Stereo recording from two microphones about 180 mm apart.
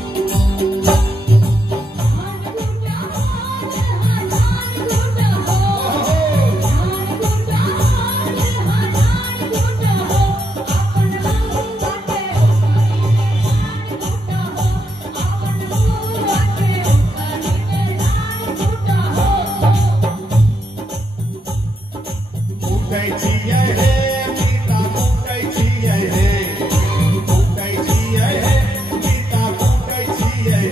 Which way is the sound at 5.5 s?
60° right (ahead or behind).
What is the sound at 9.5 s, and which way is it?
Music, 65° right (ahead or behind).